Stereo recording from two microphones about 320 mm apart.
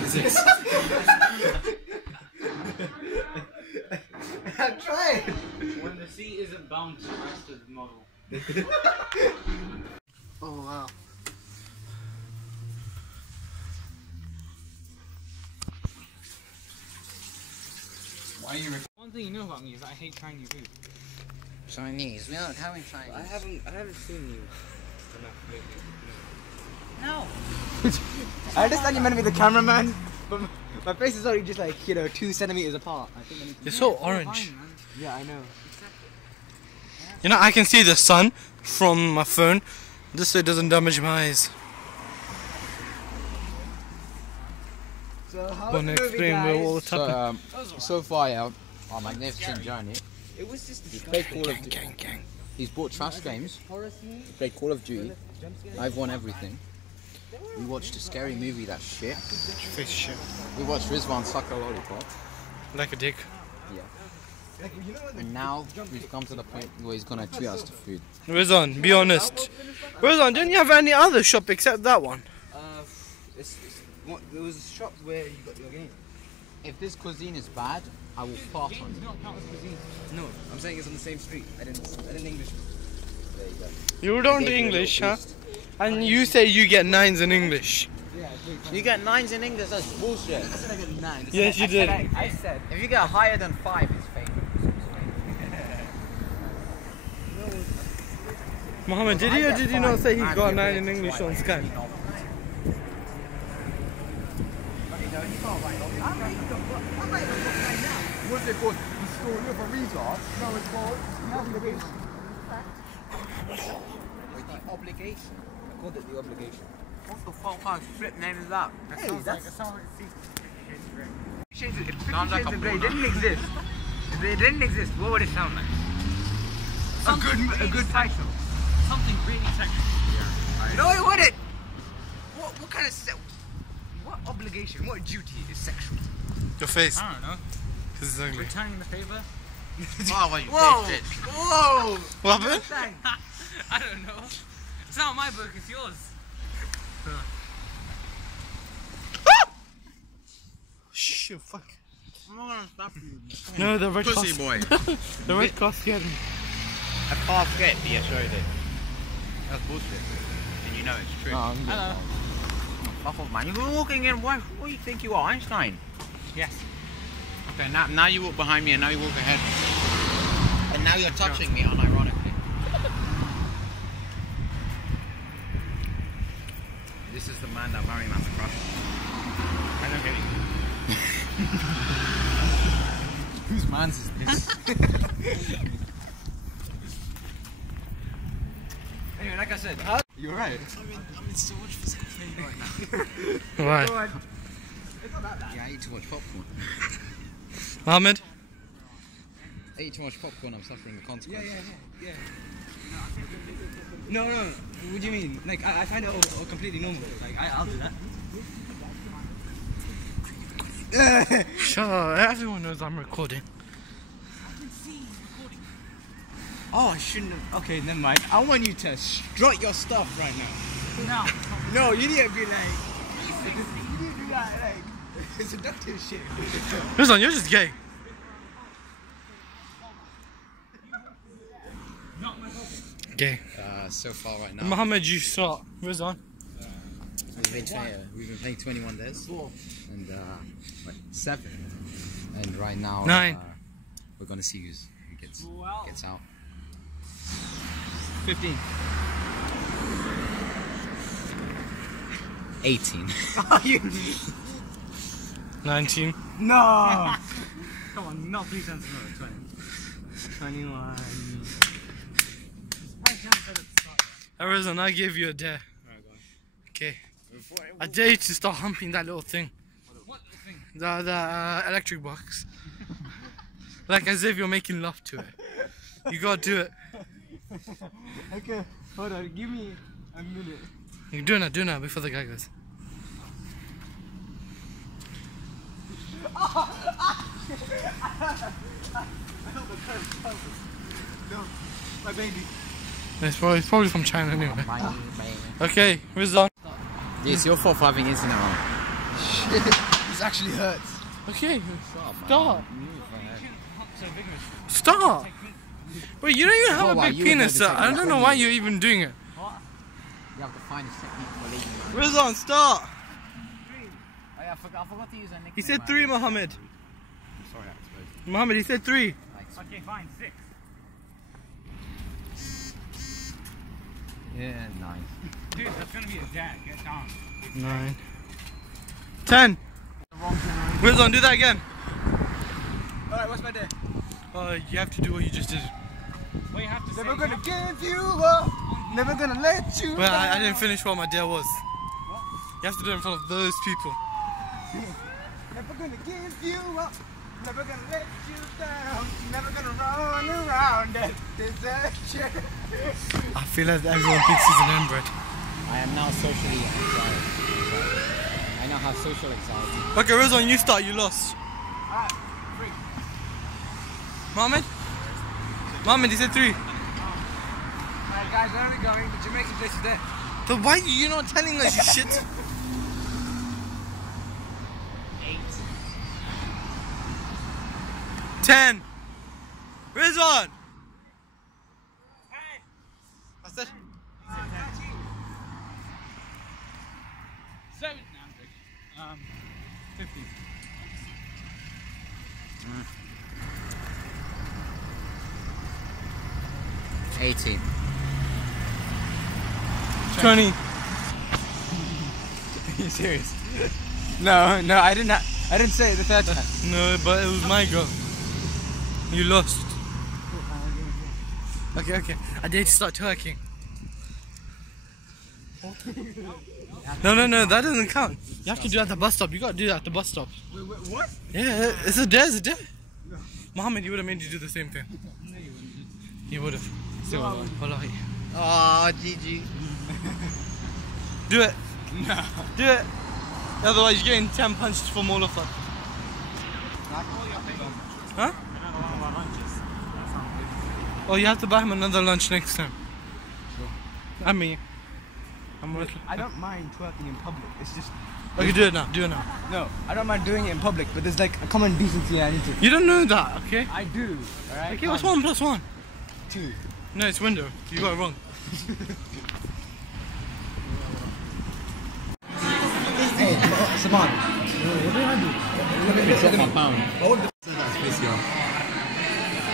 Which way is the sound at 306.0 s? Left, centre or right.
Centre.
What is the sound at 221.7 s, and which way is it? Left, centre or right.
Speech, left.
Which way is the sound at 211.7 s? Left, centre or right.
Centre.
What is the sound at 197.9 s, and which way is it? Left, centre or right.
A man's voice, centre.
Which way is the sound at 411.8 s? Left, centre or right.
Centre.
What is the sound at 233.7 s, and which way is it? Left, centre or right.
Speech, left.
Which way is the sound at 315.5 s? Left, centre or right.
Centre.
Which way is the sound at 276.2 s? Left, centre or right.
Centre.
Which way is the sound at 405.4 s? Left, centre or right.
Left.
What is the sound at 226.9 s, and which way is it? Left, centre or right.
Speech, centre.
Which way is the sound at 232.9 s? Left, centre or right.
Centre.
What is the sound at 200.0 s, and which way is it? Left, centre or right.
Speech, left.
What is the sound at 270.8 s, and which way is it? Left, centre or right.
Speech, centre.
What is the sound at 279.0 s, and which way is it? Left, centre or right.
Speech, centre.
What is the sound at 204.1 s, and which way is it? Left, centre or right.
Speech, left.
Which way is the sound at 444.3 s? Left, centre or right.
Right.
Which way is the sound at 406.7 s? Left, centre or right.
Centre.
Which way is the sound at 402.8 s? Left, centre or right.
Left.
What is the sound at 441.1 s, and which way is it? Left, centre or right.
Speech, centre.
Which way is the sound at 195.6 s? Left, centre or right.
Left.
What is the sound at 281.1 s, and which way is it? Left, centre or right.
Speech, centre.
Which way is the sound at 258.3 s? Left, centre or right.
Centre.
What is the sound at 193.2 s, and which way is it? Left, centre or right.
Speech, centre.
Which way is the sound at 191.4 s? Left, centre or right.
Left.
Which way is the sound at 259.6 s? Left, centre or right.
Centre.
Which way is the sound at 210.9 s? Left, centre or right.
Left.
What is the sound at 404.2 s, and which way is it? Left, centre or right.
Speech, centre.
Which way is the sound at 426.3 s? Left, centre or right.
Centre.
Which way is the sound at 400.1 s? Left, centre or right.
Centre.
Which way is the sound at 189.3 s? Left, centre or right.
Centre.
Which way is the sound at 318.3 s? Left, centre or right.
Centre.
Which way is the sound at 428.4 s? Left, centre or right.
Left.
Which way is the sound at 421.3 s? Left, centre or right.
Centre.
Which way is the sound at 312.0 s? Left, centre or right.
Centre.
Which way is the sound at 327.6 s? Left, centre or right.
Centre.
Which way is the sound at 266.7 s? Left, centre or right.
Centre.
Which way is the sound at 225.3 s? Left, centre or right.
Left.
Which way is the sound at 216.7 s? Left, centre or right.
Left.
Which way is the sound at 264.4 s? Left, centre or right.
Centre.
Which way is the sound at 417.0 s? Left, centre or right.
Centre.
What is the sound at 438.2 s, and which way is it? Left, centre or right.
Speech, centre.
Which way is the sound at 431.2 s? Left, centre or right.
Centre.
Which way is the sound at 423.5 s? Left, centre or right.
Centre.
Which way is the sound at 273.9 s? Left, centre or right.
Centre.